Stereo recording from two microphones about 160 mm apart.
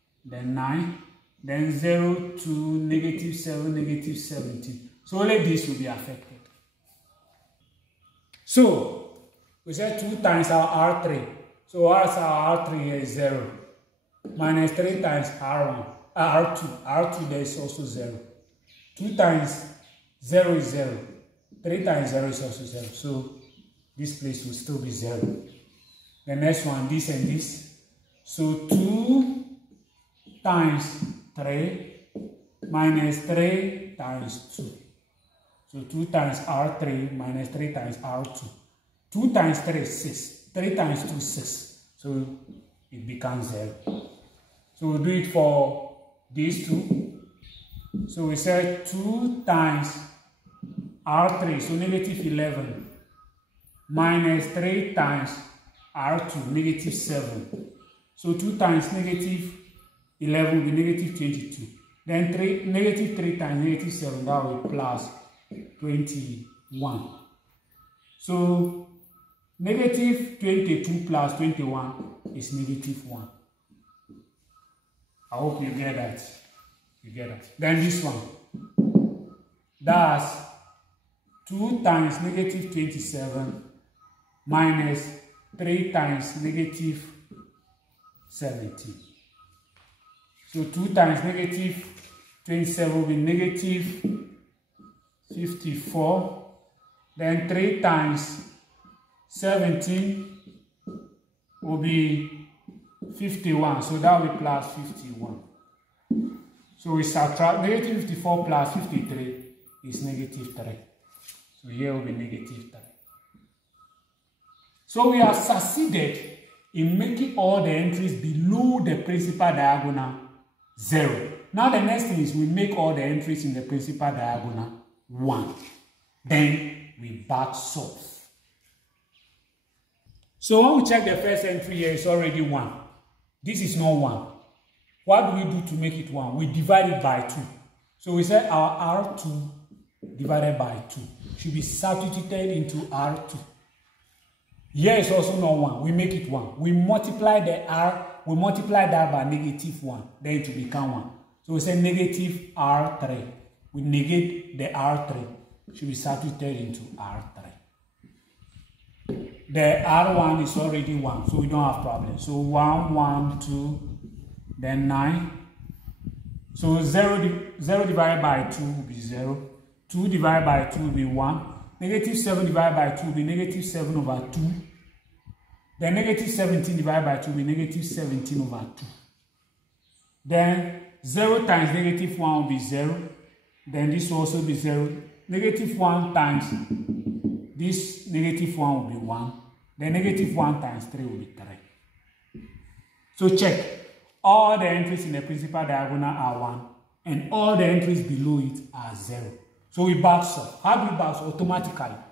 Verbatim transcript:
then nine, then zero, two, negative seven, negative seventeen. So only this will be affected. So we said two times our R three. So our R three here is zero. Minus three times R one, uh, R two. R two there is also zero. two times zero is zero. three times zero is also zero. So this place will still be zero. The next one, this and this. So two times three minus three times two. So two times R three minus three times R two. two times three is six. three times two is six. So it becomes zero. So we'll do it for these two. So we said two times R three, so negative eleven, minus three times R two, negative seven. So two times negative eleven will be negative twenty-two. Then three, negative three times negative seven, that will be plus twenty-one. So negative twenty-two plus twenty-one is negative one. I hope you get that. You get that. Then this one. That's two times negative twenty-seven minus three times negative seventeen. So two times negative twenty-seven will be negative fifty-four. Then three times seventeen will be fifty-one. So that will be plus fifty-one. So we subtract negative fifty-four plus fifty-three is negative three. So here will be negative three. So we have succeeded in making all the entries below the principal diagonal zero. Now the next thing is we make all the entries in the principal diagonal one. Then we back solve. So when we check the first entry here, it's already one. This is not one. What do we do to make it one? We divide it by two. So we say our R two divided by two should be substituted into R two. Here is also not one. We make it one. We multiply the R, we multiply that by negative one. Then it will become one. So we say negative R three. We negate the R three. Should be substituted into R three. The R one is already one, so we don't have problem. So one, one, two, then nine. So zero, zero divided by two will be zero. two divided by two will be one. Negative seven divided by two will be negative seven over two. Then negative seventeen divided by two will be negative seventeen over two. Then zero times negative one will be zero. Then this will also be zero. Negative one times this negative one will be one. Then negative one times three will be three. So check. All the entries in the principal diagonal are one. And all the entries below it are zero. So we back solve. How do we back solve? Automatically.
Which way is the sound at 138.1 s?
20° left (ahead or behind).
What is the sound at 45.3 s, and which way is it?
A man's voice, 15° left (ahead or behind).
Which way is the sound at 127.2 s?
5° left (ahead or behind).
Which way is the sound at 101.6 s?
5° left (ahead or behind).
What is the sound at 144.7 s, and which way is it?
A man's voice, 35° left (ahead or behind).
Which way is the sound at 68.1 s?
10° left (ahead or behind).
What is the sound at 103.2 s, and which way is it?
A man's voice, 10° left (ahead or behind).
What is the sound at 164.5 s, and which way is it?
A man's voice, 5° left (ahead or behind).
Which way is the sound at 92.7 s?
10° left (ahead or behind).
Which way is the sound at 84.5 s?
10° left (ahead or behind).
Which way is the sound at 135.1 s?
35° left (ahead or behind).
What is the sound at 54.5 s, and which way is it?
A man's voice, 15° left (ahead or behind).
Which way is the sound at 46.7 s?
Centre (ahead or behind).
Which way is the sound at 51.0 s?
10° left (ahead or behind).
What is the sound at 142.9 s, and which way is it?
A man's voice, 30° left (ahead or behind).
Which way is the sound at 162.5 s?
20° left (ahead or behind).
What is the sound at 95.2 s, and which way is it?
A man's voice, 10° left (ahead or behind).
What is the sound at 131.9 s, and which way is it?
A man's voice, 40° left (ahead or behind).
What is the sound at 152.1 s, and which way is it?
Speech, 15° left (ahead or behind).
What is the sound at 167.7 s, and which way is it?
A man's voice, 15° left (ahead or behind).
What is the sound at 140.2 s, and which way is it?
Speech, 15° left (ahead or behind).